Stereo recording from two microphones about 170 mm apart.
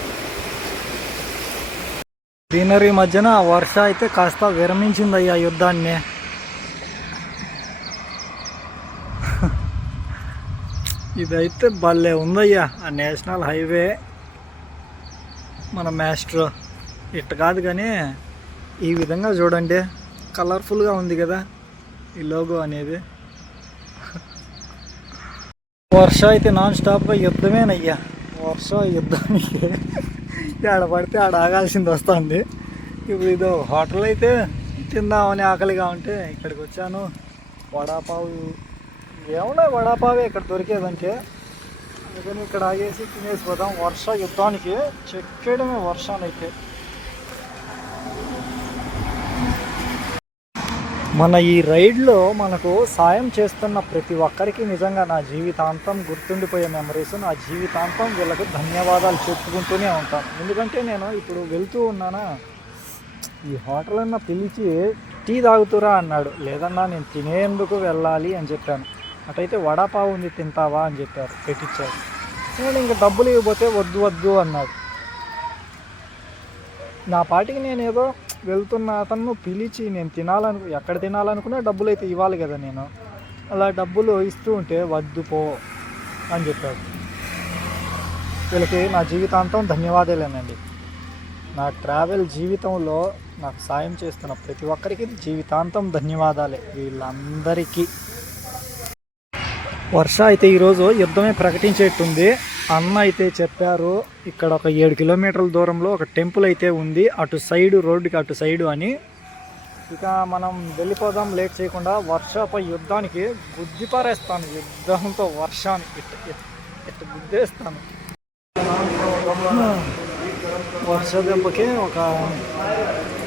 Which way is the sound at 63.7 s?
20° right (ahead or behind).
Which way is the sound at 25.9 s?
Centre (ahead or behind).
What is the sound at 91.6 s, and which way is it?
Speech, 5° left (ahead or behind).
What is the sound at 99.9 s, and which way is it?
Speech, 15° right (ahead or behind).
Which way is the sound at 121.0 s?
Centre (ahead or behind).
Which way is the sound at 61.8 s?
25° right (ahead or behind).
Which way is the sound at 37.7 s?
25° right (ahead or behind).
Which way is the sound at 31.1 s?
30° left (ahead or behind).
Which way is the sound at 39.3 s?
15° right (ahead or behind).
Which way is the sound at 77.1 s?
5° left (ahead or behind).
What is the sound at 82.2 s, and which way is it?
Speech, centre (ahead or behind).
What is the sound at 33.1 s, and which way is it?
Speech, 5° right (ahead or behind).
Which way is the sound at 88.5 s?
Centre (ahead or behind).